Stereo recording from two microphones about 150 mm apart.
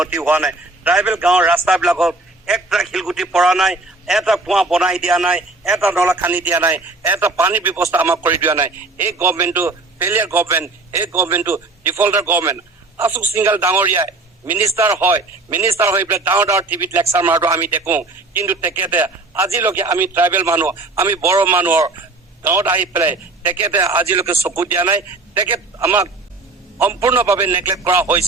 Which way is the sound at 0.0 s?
10° right (ahead or behind).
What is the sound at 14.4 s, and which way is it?
A man's voice, 20° right (ahead or behind).